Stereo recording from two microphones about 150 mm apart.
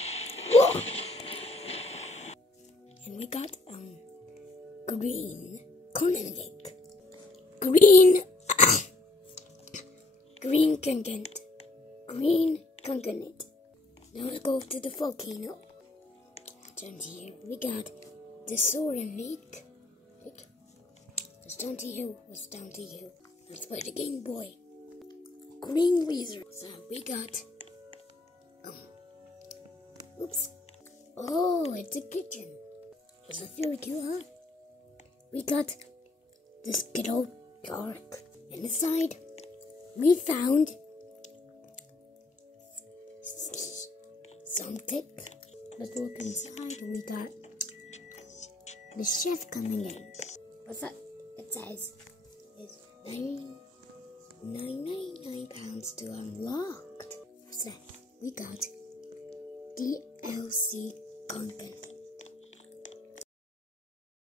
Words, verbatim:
And we got um green corn cake. Green green coconut. Green coconut. Now let's go to the volcano. Down here we got the solar milk. It's down to you. It's down to you. Let's play the Game Boy. Green Razor. So we got um oops. Oh, it's a kitchen. Is it very cool, huh? We got this good old dark. And inside we found something. Let's look inside. We got the chef coming in. What's that? It says it's nine nine ninety nine pounds to unlock. What's that? We got D L C content.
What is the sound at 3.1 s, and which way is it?
Music, 45° left (ahead or behind).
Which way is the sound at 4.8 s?
45° left (ahead or behind).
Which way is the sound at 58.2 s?
65° left (ahead or behind).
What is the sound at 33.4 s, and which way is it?
Speech, 45° left (ahead or behind).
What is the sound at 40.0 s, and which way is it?
Speech, 60° left (ahead or behind).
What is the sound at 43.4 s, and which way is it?
Music, 55° left (ahead or behind).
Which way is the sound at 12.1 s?
40° left (ahead or behind).